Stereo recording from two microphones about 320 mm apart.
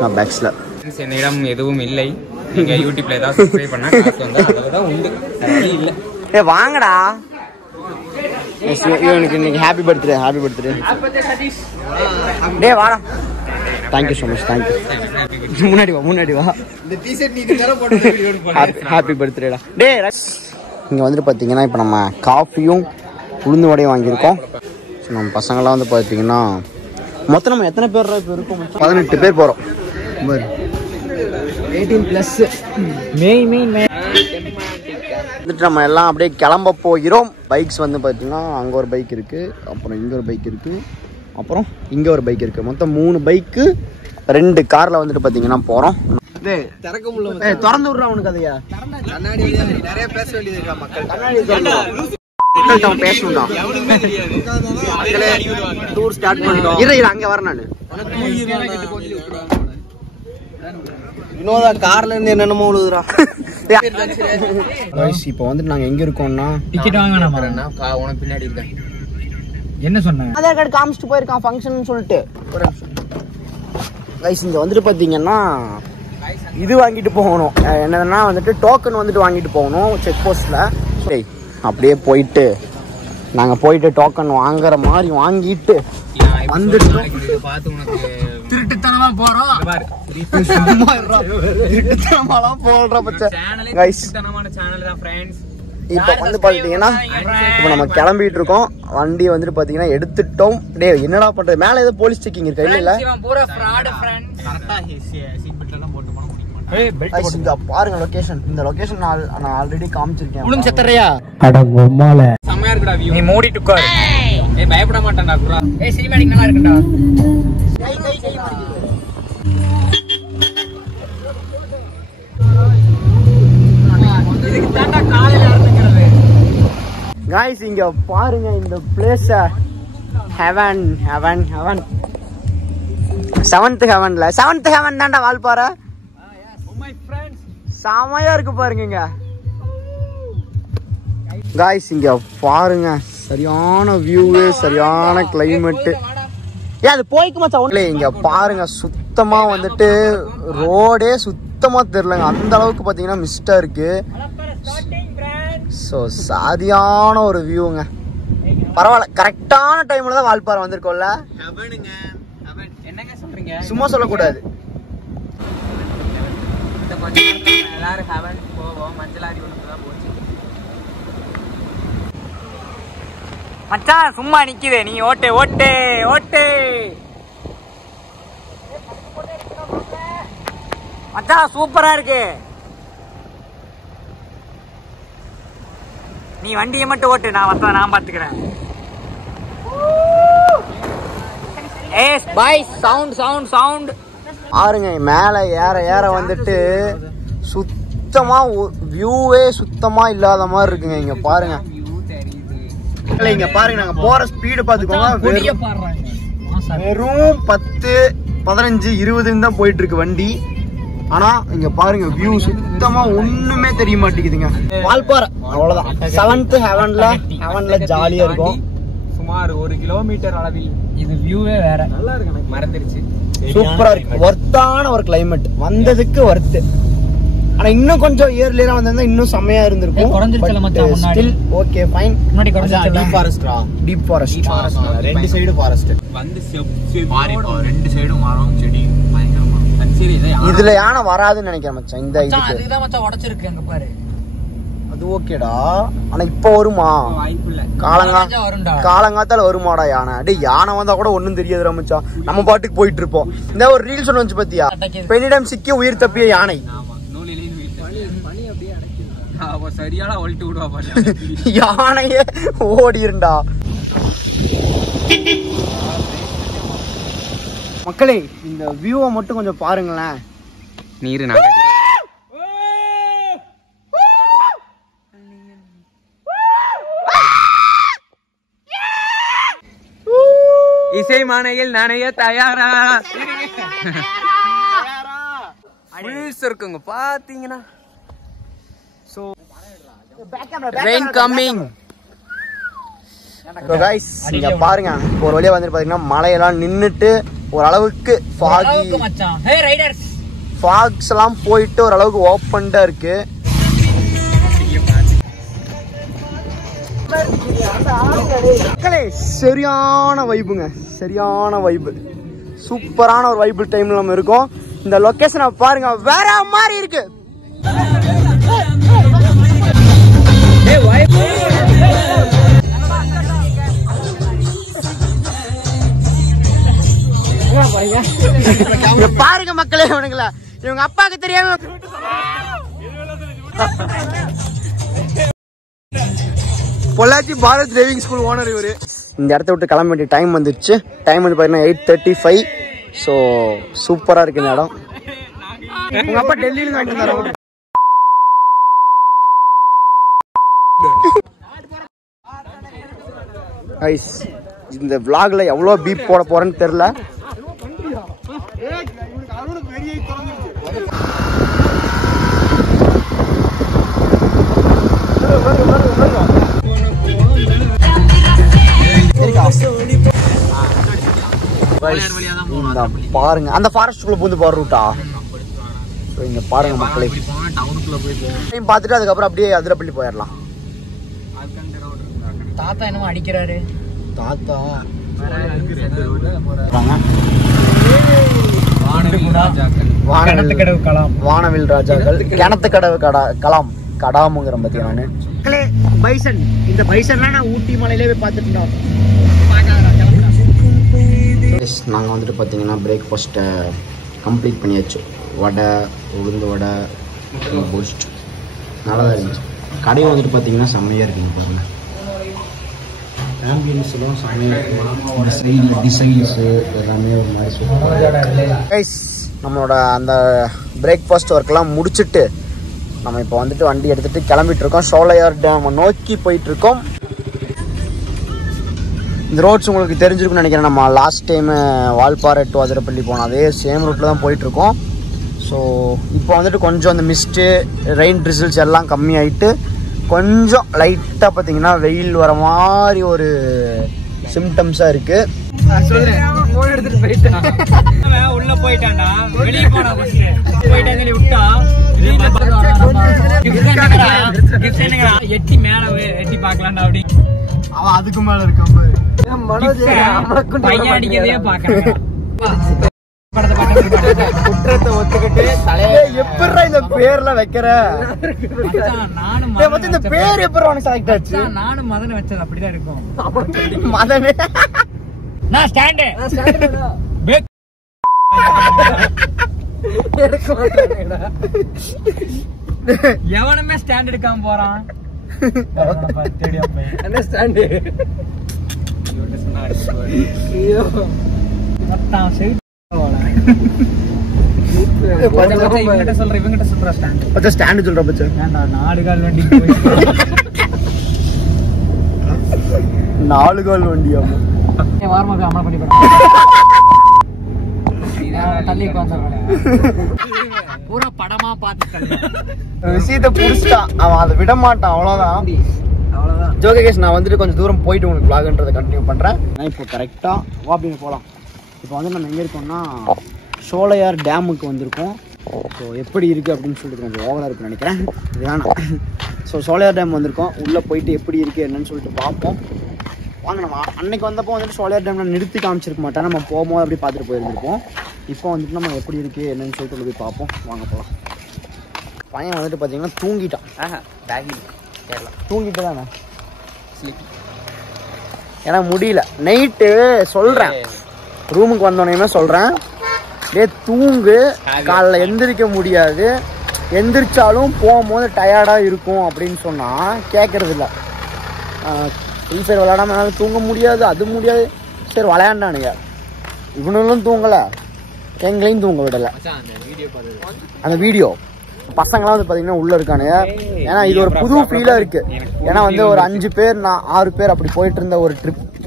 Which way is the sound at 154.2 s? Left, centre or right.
Right.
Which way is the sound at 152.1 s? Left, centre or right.
Centre.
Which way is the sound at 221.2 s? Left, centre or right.
Centre.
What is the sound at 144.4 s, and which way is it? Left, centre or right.
A man's voice, right.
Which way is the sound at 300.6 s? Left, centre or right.
Centre.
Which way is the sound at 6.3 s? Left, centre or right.
Centre.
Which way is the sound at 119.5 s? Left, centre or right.
Centre.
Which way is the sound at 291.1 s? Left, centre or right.
Centre.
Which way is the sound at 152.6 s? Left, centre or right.
Centre.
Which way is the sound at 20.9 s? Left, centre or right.
Centre.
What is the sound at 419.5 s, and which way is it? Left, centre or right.
Speech, centre.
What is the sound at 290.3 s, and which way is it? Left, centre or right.
Speech, centre.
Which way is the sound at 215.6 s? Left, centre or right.
Centre.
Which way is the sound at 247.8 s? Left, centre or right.
Centre.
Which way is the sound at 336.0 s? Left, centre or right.
Left.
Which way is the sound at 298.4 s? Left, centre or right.
Centre.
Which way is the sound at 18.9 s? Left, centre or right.
Centre.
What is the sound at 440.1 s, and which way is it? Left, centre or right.
Speech, centre.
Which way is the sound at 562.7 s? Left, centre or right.
Centre.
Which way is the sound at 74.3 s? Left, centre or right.
Centre.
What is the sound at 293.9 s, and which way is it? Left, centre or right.
Speech, centre.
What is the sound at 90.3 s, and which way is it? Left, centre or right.
A man's voice, centre.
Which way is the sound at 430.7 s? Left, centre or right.
Centre.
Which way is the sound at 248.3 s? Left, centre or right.
Right.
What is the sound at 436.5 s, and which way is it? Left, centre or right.
Speech, centre.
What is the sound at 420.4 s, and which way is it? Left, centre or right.
Speech, centre.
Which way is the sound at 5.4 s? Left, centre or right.
Centre.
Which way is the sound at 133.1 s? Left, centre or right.
Centre.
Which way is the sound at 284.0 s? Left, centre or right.
Centre.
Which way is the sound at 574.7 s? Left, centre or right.
Centre.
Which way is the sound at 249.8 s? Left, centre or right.
Centre.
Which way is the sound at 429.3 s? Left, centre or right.
Centre.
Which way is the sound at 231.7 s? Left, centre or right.
Centre.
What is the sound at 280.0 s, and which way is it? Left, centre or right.
Speech, centre.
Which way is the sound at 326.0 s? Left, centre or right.
Left.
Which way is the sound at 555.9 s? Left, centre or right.
Centre.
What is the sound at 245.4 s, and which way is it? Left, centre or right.
Speech, centre.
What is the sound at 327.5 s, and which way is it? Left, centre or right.
Music, centre.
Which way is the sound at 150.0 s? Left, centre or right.
Centre.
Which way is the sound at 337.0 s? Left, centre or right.
Centre.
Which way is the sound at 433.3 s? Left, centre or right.
Centre.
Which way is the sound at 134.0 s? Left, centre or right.
Centre.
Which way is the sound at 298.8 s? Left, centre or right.
Right.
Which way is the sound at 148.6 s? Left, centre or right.
Centre.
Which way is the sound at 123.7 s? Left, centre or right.
Centre.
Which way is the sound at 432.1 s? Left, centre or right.
Centre.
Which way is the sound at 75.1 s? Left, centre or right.
Centre.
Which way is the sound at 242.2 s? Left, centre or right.
Right.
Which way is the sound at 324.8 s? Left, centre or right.
Centre.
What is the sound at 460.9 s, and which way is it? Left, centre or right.
Speech, right.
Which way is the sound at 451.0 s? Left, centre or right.
Right.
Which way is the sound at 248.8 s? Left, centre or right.
Centre.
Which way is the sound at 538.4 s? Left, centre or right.
Centre.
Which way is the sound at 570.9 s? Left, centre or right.
Centre.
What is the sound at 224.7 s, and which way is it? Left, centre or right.
Speech, centre.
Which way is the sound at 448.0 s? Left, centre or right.
Right.